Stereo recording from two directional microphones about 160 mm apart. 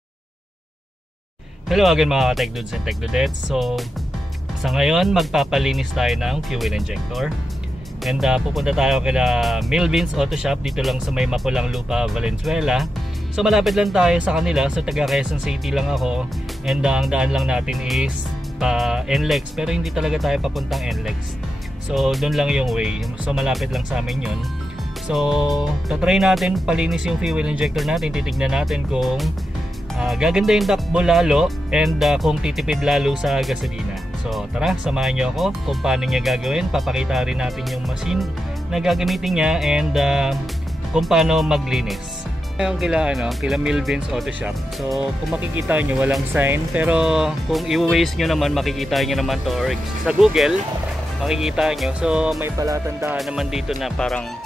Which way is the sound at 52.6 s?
20° right (ahead or behind).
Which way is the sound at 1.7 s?
Centre (ahead or behind).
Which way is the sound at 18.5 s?
Centre (ahead or behind).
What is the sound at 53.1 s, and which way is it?
Speech, centre (ahead or behind).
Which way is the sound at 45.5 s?
10° right (ahead or behind).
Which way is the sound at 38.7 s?
Centre (ahead or behind).